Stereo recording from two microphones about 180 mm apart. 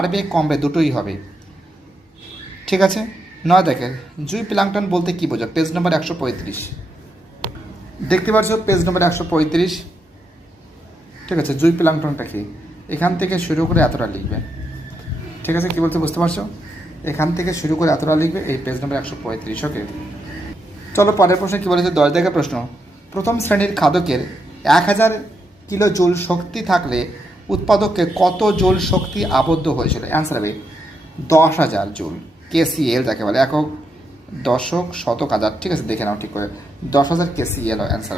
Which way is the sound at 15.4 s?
10° left (ahead or behind).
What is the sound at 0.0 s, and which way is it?
Speech, centre (ahead or behind).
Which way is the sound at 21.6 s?
Centre (ahead or behind).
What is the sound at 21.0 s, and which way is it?
A woman's voice, 15° left (ahead or behind).